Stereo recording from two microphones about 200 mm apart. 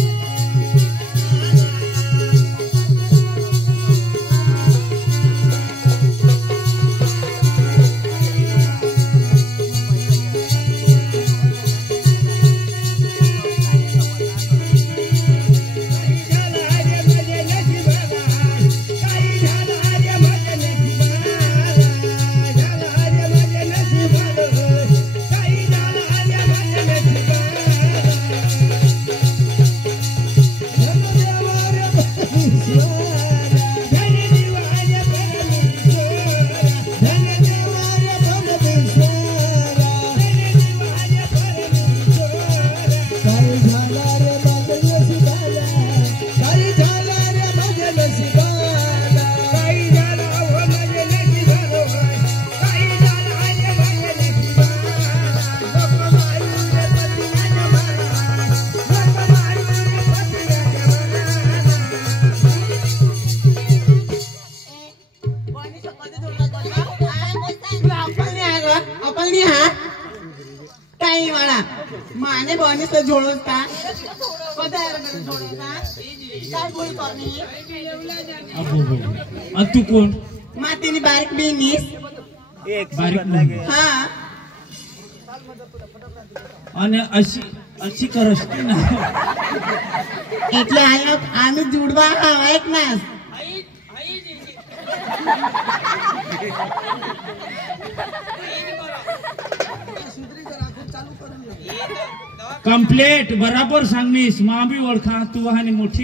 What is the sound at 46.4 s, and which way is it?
Music, 40° left (ahead or behind).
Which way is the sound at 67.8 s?
5° left (ahead or behind).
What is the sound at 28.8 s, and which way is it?
Music, 60° left (ahead or behind).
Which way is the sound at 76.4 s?
Centre (ahead or behind).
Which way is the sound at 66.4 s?
25° left (ahead or behind).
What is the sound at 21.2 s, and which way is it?
Music, 45° left (ahead or behind).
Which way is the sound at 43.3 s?
35° left (ahead or behind).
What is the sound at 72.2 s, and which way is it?
Speech, 45° left (ahead or behind).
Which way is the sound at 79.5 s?
40° left (ahead or behind).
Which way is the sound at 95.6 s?
15° right (ahead or behind).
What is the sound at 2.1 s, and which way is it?
Music, 60° left (ahead or behind).